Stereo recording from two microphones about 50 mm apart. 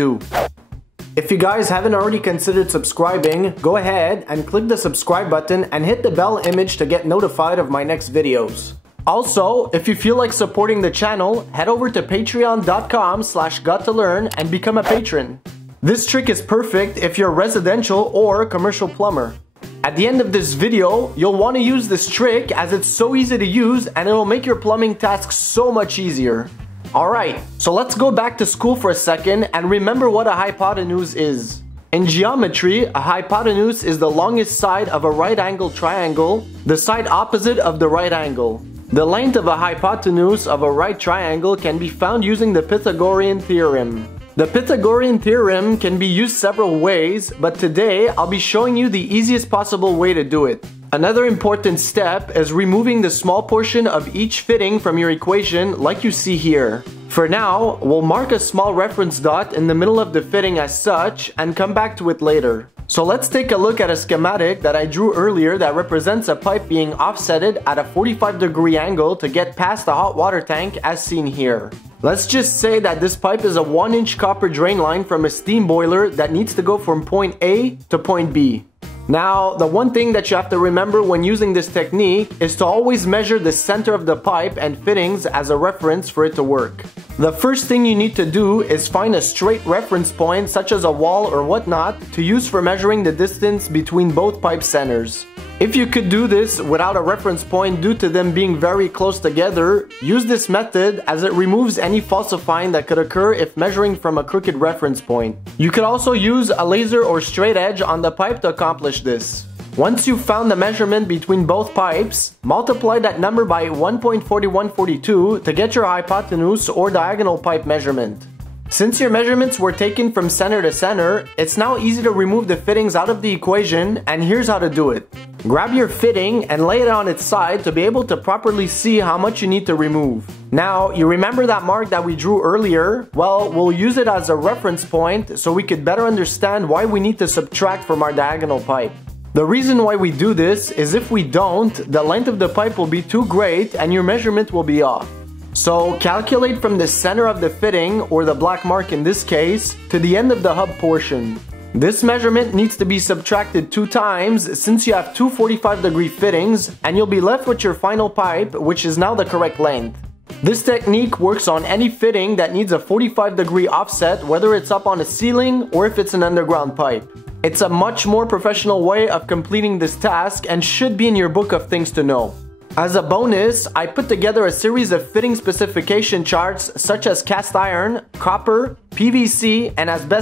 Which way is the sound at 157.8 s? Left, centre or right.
Left.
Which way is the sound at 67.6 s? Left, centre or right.
Left.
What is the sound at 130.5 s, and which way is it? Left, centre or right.
Speech, left.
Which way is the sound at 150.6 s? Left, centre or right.
Centre.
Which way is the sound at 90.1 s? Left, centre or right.
Left.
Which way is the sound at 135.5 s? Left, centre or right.
Left.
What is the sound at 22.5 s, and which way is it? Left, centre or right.
Speech, left.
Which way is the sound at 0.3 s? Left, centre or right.
Centre.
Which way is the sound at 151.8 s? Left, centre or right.
Left.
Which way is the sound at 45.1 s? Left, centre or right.
Left.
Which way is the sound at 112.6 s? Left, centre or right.
Left.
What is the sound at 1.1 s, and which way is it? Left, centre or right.
Speech, left.